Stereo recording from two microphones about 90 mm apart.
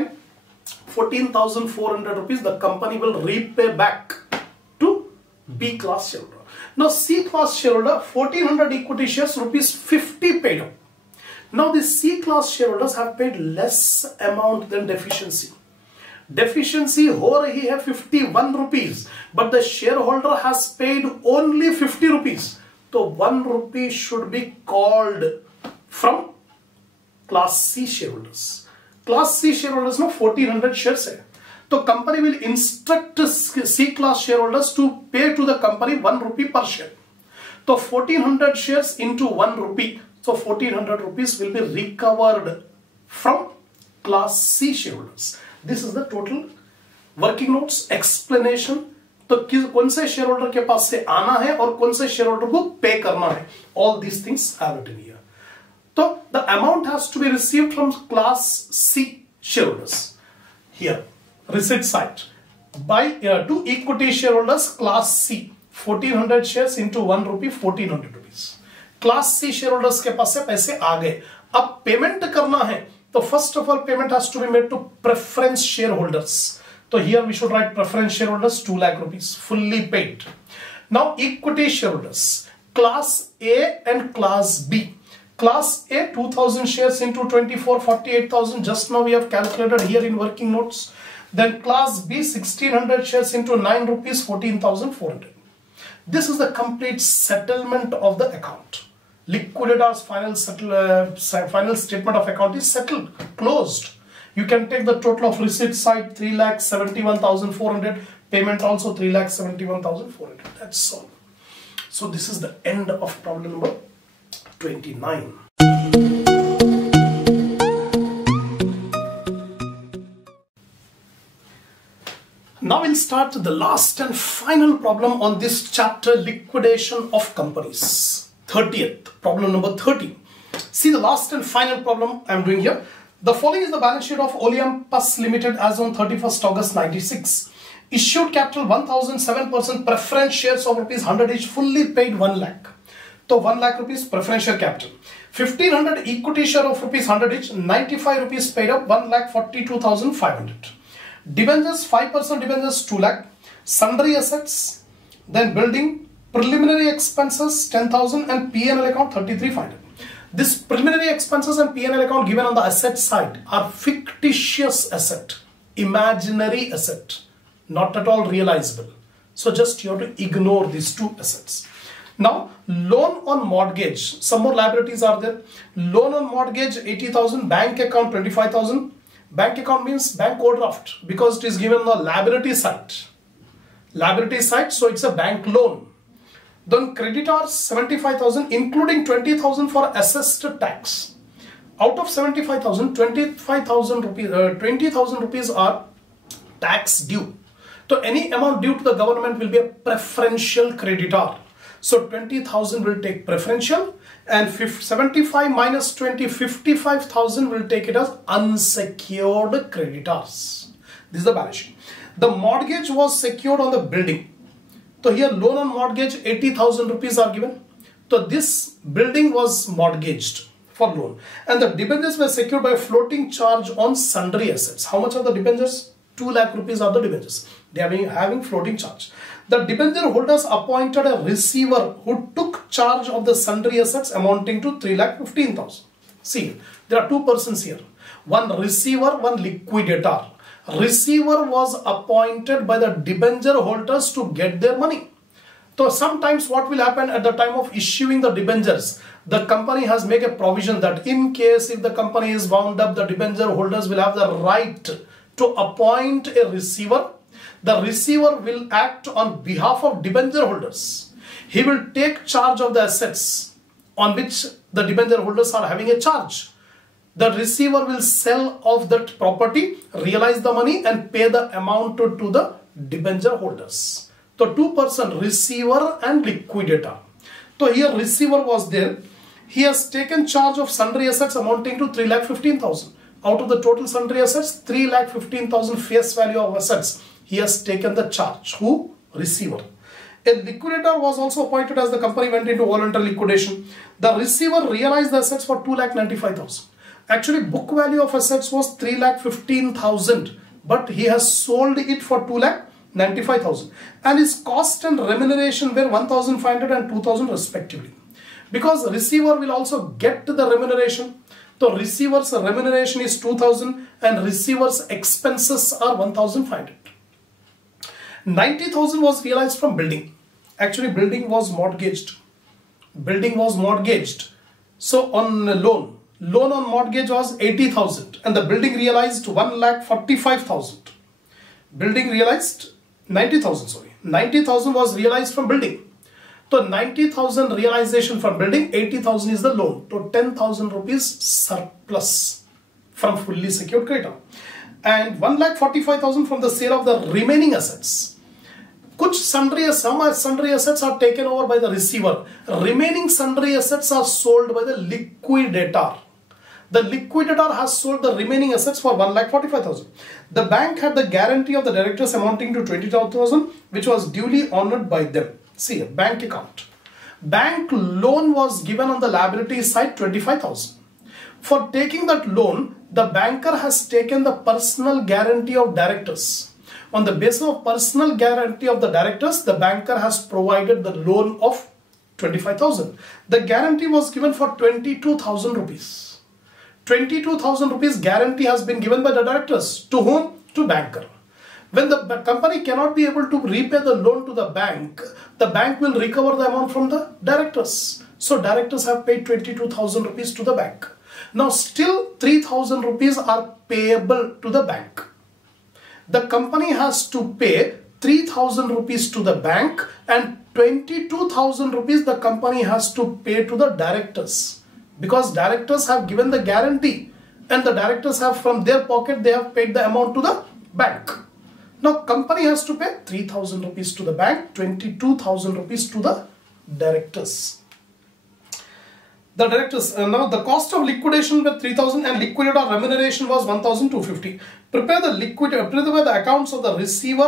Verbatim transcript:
fourteen thousand four hundred rupees the company will repay back to B class shareholder. Now C class shareholder, fourteen hundred equity shares, rupees fifty paid up. Now the C class shareholders have paid less amount than deficiency. Deficiency हो रही है fifty-one rupees, but the shareholder has paid only fifty rupees. So one rupee should be called from class C shareholders. Class C shareholders no fourteen hundred shares है. So company will instruct C class shareholders to pay to the company one rupee per share. So fourteen hundred shares into one rupee. So fourteen hundred rupees will be recovered from class C shareholders. This is the total working notes explanation. तो कौन से shareholder के पास से आना है और कौन से शेयरहोल्डर को पे करना है. All these things are written here. So the amount has to be received from class C shareholders. Here, receipt side by uh, two equity shareholders class C. fourteen hundred shares into one rupee, fourteen hundred rupees. Class C shareholders के पास से पैसे आ गए. अब payment करना है. So first of all, payment has to be made to preference shareholders. So here we should write preference shareholders two lakh rupees fully paid. Now equity shareholders, class A and class B. Class A two thousand shares into twenty-four, forty-eight thousand. Just now we have calculated here in working notes. Then class B sixteen hundred shares into nine rupees, fourteen thousand four hundred. This is the complete settlement of the account. Liquidator's final settle, uh, final statement of account is settled, closed. You can take the total of receipt side three lakh seventy-one thousand four hundred, payment also three lakh seventy-one thousand four hundred. That's all. So this is the end of problem number twenty-nine. Now we'll start the last and final problem on this chapter, liquidation of companies. thirtieth, problem number thirty. See the last and final problem I am doing here. The following is the balance sheet of Olympus Limited as on thirty-first August ninety-six. Issued capital one thousand seven percent, preference shares of rupees one hundred each, fully paid one lakh. So one lakh rupees preferential capital. fifteen hundred equity share of rupees one hundred each, ninety-five rupees paid up, one lakh forty-two thousand five hundred. Debentures five percent debentures two lakh. Sundry assets, then building, preliminary expenses ten thousand and P and L account thirty-three thousand five hundred. This preliminary expenses and P and L account given on the asset side are fictitious asset, imaginary asset, not at all realizable. So just you have to ignore these two assets. Now loan on mortgage, some more liabilities are there. Loan on mortgage eighty thousand, bank account twenty-five thousand. Bank account means bank overdraft because it is given on the liability side. Liability side, so it's a bank loan. Then creditors seventy-five thousand, including twenty thousand for assessed tax. Out of seventy-five thousand, twenty-five thousand rupees, uh, twenty thousand rupees are tax due. So any amount due to the government will be a preferential creditor. So twenty thousand will take preferential and seventy-five minus twenty, fifty-five thousand will take it as unsecured creditors. This is the balance sheet. The mortgage was secured on the building. So here loan on mortgage eighty thousand rupees are given. So this building was mortgaged for loan and the debentures were secured by floating charge on sundry assets. How much are the debentures? two lakh rupees are the debentures. They are being, having floating charge. The debenture holders appointed a receiver who took charge of the sundry assets amounting to three lakh fifteen thousand. See, there are two persons here. One receiver, one liquidator. Receiver was appointed by the debenture holders to get their money. So sometimes what will happen at the time of issuing the debentures, the company has made a provision that in case if the company is wound up, the debenture holders will have the right to appoint a receiver. The receiver will act on behalf of debenture holders. He will take charge of the assets on which the debenture holders are having a charge. The receiver will sell off that property, realize the money and pay the amount to, to the debenture holders. So two person, receiver and liquidator. So here receiver was there. He has taken charge of sundry assets amounting to three lakh fifteen thousand. Out of the total sundry assets, three lakh fifteen thousand face value of assets. He has taken the charge. Who? Receiver. A liquidator was also appointed as the company went into voluntary liquidation. The receiver realized the assets for two lakh ninety-five thousand. Actually, book value of assets was three lakh fifteen thousand, but he has sold it for two lakh ninety-five thousand. And his cost and remuneration were one thousand five hundred and two thousand respectively. Because the receiver will also get the remuneration. So receiver's remuneration is two thousand and receiver's expenses are one thousand five hundred. ninety thousand was realized from building. Actually, building was mortgaged. Building was mortgaged. So on loan. Loan on mortgage was eighty thousand and the building realized one lakh forty-five thousand. Building realized ninety thousand, sorry. ninety thousand was realized from building. So ninety thousand realization from building, eighty thousand is the loan. So ten thousand rupees surplus from fully secured creditor. And one lakh forty-five thousand from the sale of the remaining assets. Kuch sundry, some sundry assets are taken over by the receiver. Remaining sundry assets are sold by the liquidator. The liquidator has sold the remaining assets for one lakh forty-five thousand. The bank had the guarantee of the directors amounting to twenty-two thousand, which was duly honored by them. See, a bank account. Bank loan was given on the liability side twenty-five thousand. For taking that loan, the banker has taken the personal guarantee of directors. On the basis of personal guarantee of the directors, the banker has provided the loan of twenty-five thousand. The guarantee was given for twenty-two thousand rupees. twenty-two thousand rupees guarantee has been given by the directors. To whom? To banker. When the company cannot be able to repay the loan to the bank, the bank will recover the amount from the directors. So directors have paid twenty-two thousand rupees to the bank. Now still three thousand rupees are payable to the bank. The company has to pay three thousand rupees to the bank and twenty-two thousand rupees the company has to pay to the directors. Because directors have given the guarantee and the directors have from their pocket, they have paid the amount to the bank. Now company has to pay three thousand rupees to the bank, twenty-two thousand rupees to the directors. The directors, uh, now the cost of liquidation were three thousand and liquidator remuneration was one thousand two hundred fifty. Prepare the liquid, prepare the accounts of the receiver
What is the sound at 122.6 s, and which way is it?
Speech, 10° left (ahead or behind).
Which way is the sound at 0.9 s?
15° left (ahead or behind).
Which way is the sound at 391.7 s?
Centre (ahead or behind).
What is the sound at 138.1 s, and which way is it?
Speech, centre (ahead or behind).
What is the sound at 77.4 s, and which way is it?
Speech, 5° left (ahead or behind).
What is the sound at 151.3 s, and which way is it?
Speech, centre (ahead or behind).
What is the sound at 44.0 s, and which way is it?
Speech, 15° left (ahead or behind).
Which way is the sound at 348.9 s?
Centre (ahead or behind).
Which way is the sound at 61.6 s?
Centre (ahead or behind).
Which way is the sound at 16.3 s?
20° left (ahead or behind).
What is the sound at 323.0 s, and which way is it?
Speech, centre (ahead or behind).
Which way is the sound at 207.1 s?
Centre (ahead or behind).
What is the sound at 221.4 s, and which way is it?
Speech, centre (ahead or behind).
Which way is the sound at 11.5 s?
20° left (ahead or behind).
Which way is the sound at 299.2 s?
Centre (ahead or behind).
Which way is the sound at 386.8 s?
Centre (ahead or behind).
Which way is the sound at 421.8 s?
Centre (ahead or behind).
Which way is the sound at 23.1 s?
20° left (ahead or behind).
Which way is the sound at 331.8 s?
Centre (ahead or behind).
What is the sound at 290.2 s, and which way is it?
Speech, centre (ahead or behind).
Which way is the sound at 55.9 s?
20° left (ahead or behind).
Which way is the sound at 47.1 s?
20° left (ahead or behind).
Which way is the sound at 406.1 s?
Centre (ahead or behind).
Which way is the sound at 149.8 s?
Centre (ahead or behind).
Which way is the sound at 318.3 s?
Centre (ahead or behind).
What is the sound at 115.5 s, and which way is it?
Music, centre (ahead or behind).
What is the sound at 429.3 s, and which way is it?
Speech, centre (ahead or behind).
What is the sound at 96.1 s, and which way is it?
Speech, 5° right (ahead or behind).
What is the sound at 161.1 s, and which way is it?
Speech, centre (ahead or behind).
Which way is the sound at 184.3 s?
Centre (ahead or behind).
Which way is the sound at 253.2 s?
Centre (ahead or behind).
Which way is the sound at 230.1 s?
Centre (ahead or behind).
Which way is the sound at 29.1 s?
20° left (ahead or behind).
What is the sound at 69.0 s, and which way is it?
Speech, 5° right (ahead or behind).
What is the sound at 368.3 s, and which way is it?
Speech, centre (ahead or behind).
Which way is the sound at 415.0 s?
Centre (ahead or behind).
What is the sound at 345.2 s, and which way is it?
Speech, centre (ahead or behind).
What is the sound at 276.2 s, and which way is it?
Speech, centre (ahead or behind).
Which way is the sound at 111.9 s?
5° left (ahead or behind).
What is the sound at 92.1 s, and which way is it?
Speech, 5° right (ahead or behind).